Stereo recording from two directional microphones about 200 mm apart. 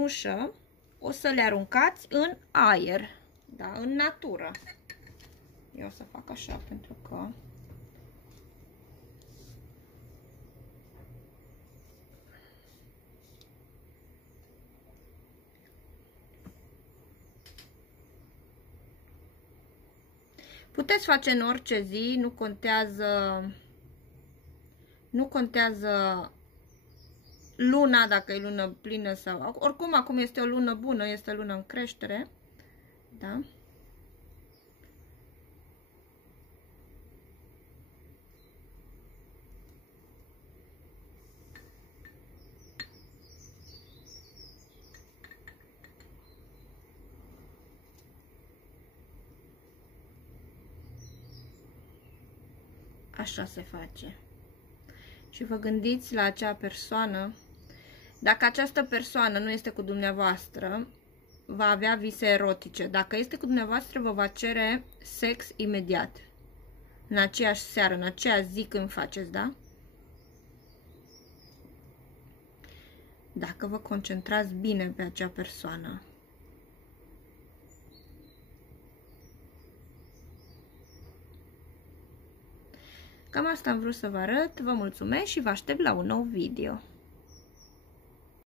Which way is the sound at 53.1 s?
55° left (ahead or behind).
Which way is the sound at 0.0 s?
60° left (ahead or behind).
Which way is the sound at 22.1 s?
55° left (ahead or behind).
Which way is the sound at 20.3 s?
55° left (ahead or behind).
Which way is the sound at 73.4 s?
55° left (ahead or behind).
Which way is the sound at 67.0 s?
55° left (ahead or behind).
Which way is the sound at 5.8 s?
50° left (ahead or behind).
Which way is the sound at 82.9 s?
55° left (ahead or behind).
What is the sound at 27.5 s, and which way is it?
Speech, 55° left (ahead or behind).